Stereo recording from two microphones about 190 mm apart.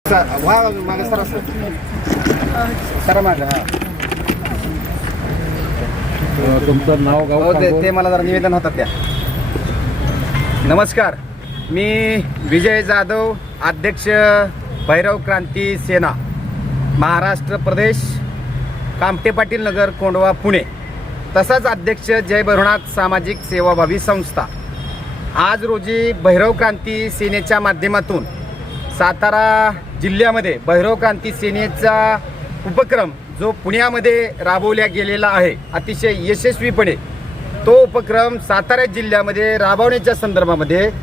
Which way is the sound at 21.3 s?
Centre (ahead or behind).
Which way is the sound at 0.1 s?
40° right (ahead or behind).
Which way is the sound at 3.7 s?
35° left (ahead or behind).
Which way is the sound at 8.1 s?
10° left (ahead or behind).